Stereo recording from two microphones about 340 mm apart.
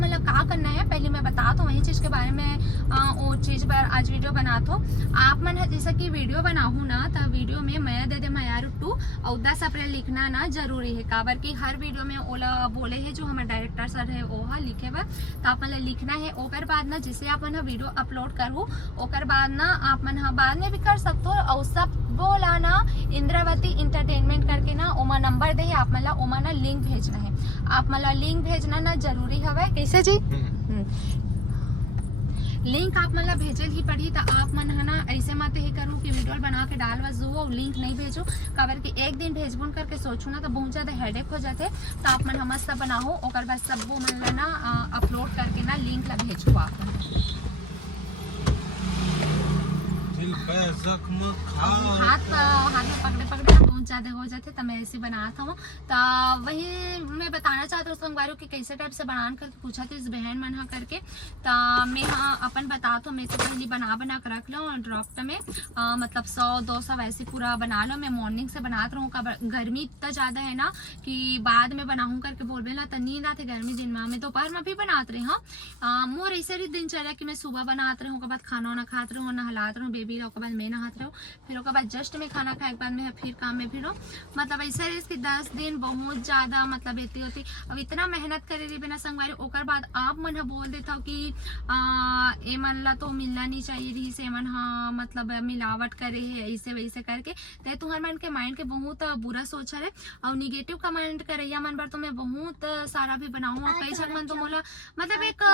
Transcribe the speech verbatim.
मतलब कहाँ करना है पहले मैं बता दूँ वही चीज़ के बारे में वो चीज़ पर आज वीडियो बना तो आप मन जैसा कि वीडियो बनाऊँ ना तो वीडियो में मैं दे दे मैं रुट्टू और दस अप्रैल लिखना ना जरूरी है काबर की हर वीडियो में ओला बोले है जो हमारे डायरेक्टर सर है वो है लिखे हुआ तो आप मतलब लिखना है ओकर बाद ना जिसे आप मन वीडियो अपलोड करूँ ओकर बाद ना आप मन बाद में भी कर सकते हो और सब बोला ना इंद्रावती इंटरटेनमेंट करके ना ओमा नंबर दे आप मतलब ओमा ना लिंक भेजना है आप मतलब लिंक भेजना ना जरूरी है कैसे जी लिंक आप मतलब भेजल ही पड़ी तो आप मन है ना ऐसे मत ही करूँ कि वीडियो बना के डाल बस लिंक नहीं भेजो कवर कि एक दिन भेजबुन करके सोचूँ ना तो बहुत ज़्यादा हेडेक हो जाते तो आप मन हम सब बनाओ और बाद सब वो मतलब ना अपलोड करके ना लिंक ला भेजो आप हाथ हाथ में पकड़े पकड़े बहुत ज़्यादा हो जाते तो मैं ऐसे बनाता हूँ तो वही मैं बताना चाहता हूँ संगवारी कि कैसे टाइप से बना करके पूछा थी इस बहन मन हाँ करके तो मैं हाँ अपन बता तो मैं तो पहले बना बना कर रख लो ड्रॉप में आ, मतलब सौ दो सौ वैसे पूरा बना लो मैं मॉर्निंग से बनाता रहूँ गर्मी इतना ज़्यादा है ना कि बाद में बनाऊँ करके बोल बेला तो नींद आते गर्मी दिन में दोपहर में भी बनाते रहे हाँ मोर ऐसे ही दिन चला कि मैं सुबह बनाते रहूँ बाद खाना वाना खाते रहूँ नहलाते रहूँ बेबी उसके बाद मैं नहाते रहूँ फिर उसके बाद जस्ट में खाना खाए के बाद में फिर काम में फिर मतलब ऐसा रही कि दस दिन बहुत ज़्यादा मतलब एती होती अब इतना मेहनत करे रही बिना संगवारी ओकर बाद आप मन बोल देता कि ए मन ला तो मिलना नहीं चाहिए रही से मन हाँ मतलब मिलावट करे है ऐसे वैसे करके तो तुम्हारे मन के माइंड के बहुत बुरा सोचा है और निगेटिव कमेंट करे मन पर तो मैं बहुत सारा भी बनाऊँ कई जगह मन तो मोला मतलब एक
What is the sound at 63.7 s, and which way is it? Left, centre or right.
A woman's voice, left.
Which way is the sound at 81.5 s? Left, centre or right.
Left.